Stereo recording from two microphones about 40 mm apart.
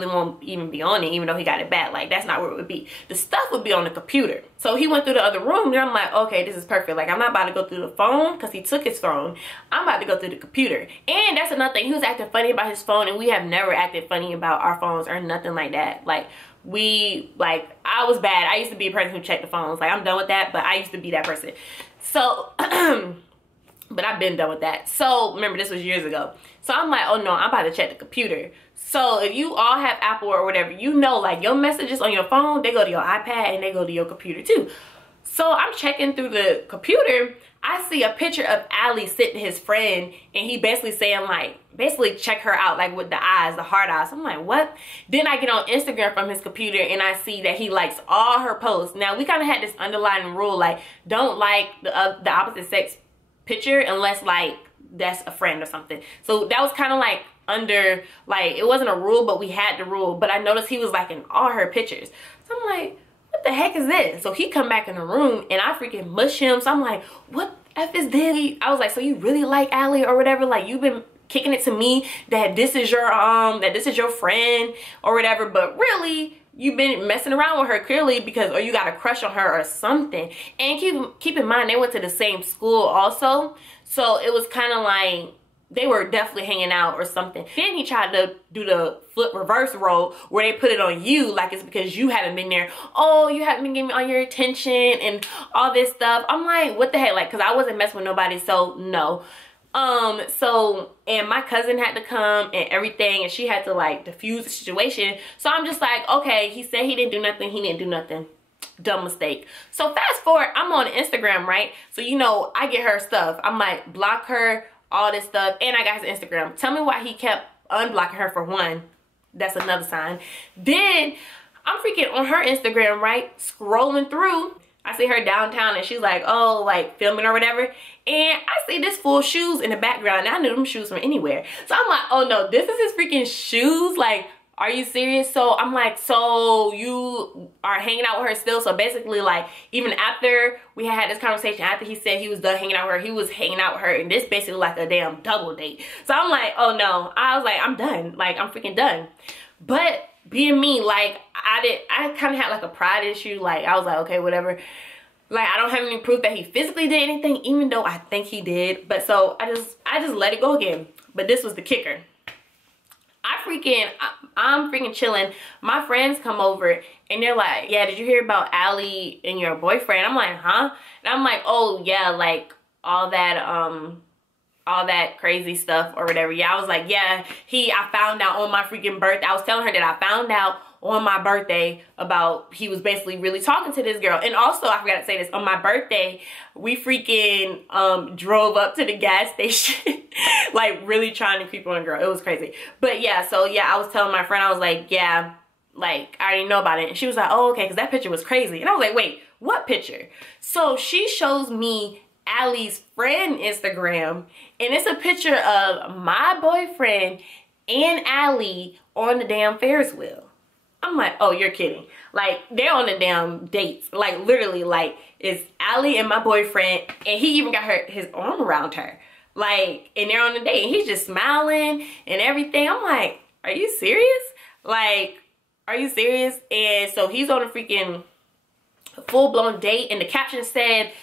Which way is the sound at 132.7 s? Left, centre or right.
Centre.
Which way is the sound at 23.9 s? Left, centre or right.
Centre.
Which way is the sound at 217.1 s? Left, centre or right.
Centre.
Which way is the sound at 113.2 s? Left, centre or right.
Centre.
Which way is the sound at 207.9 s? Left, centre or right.
Centre.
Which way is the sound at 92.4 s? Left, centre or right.
Centre.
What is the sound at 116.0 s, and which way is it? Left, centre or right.
Speech, centre.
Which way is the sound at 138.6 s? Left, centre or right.
Centre.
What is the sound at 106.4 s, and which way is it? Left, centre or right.
A woman's voice, centre.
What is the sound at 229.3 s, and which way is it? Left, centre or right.
Speech, centre.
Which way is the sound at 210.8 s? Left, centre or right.
Centre.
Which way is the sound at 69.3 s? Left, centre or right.
Centre.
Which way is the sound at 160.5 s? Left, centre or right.
Centre.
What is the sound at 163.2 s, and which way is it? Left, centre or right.
A woman's voice, centre.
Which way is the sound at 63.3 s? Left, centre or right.
Centre.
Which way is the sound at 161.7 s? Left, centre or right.
Centre.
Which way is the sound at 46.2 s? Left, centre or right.
Centre.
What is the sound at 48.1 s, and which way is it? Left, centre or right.
Speech, centre.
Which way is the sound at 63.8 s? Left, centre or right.
Centre.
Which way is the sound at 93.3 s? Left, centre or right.
Centre.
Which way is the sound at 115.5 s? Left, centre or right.
Centre.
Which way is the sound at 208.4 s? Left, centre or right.
Centre.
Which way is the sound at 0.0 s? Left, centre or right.
Centre.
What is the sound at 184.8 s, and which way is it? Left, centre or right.
A woman's voice, centre.